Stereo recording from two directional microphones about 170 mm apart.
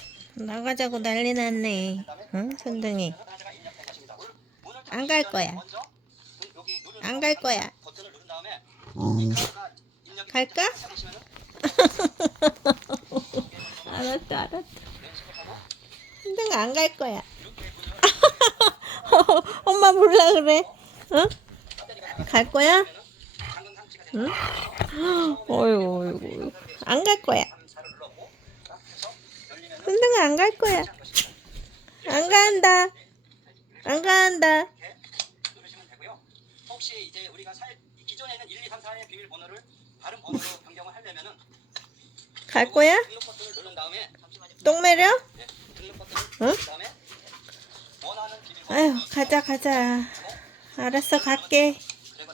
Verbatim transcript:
나가자고 난리 났네. 응? 손등이. 안 갈 거야. 안 갈 거야. 갈까? 알았다, 알았다. 손등 안 갈 거야. 엄마 몰라 그래? 응? 갈 거야? 응? 어이구, 어이구. 안 갈 거야. 손등아 안 갈 거야. 안 간다. 안 간다. 혹시 이제 우리가 기존에는 일, 이, 삼, 사의 비밀번호를 다른 번호로 변경을 하려면은 갈 거야? 등록 버튼을 누른 다음에 똥 매려? 네, 등록 버튼을 누른 다음에 원하는 비밀번호. 아유, 가자 가자. 알았어, 갈게.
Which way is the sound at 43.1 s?
25° right (ahead or behind).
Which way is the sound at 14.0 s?
25° left (ahead or behind).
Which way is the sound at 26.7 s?
10° right (ahead or behind).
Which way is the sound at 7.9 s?
35° right (ahead or behind).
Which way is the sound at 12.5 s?
20° left (ahead or behind).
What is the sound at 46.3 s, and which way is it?
Speech, 5° right (ahead or behind).